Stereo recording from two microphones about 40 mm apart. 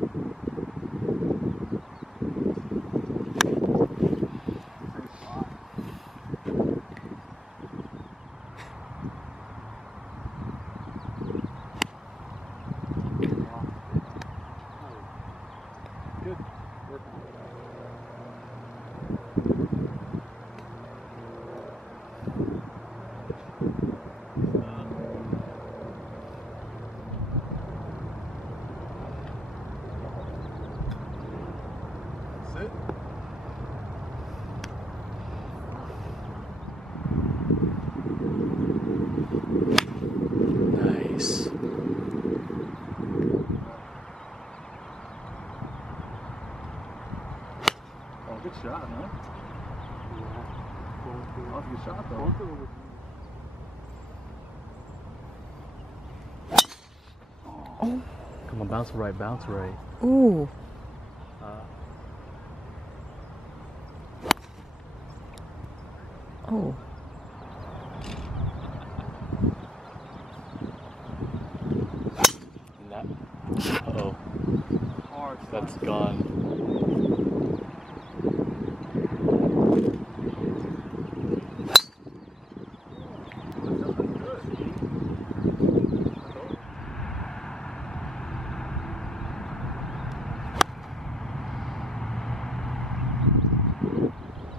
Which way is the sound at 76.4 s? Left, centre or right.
Centre.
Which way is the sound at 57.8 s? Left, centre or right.
Centre.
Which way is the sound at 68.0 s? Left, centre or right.
Centre.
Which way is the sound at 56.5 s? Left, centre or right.
Centre.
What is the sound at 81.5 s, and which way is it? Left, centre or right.
Hammer, centre.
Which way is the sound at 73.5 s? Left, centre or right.
Centre.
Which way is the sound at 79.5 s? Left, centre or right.
Centre.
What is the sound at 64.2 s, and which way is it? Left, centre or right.
Whip, centre.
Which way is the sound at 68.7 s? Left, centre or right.
Centre.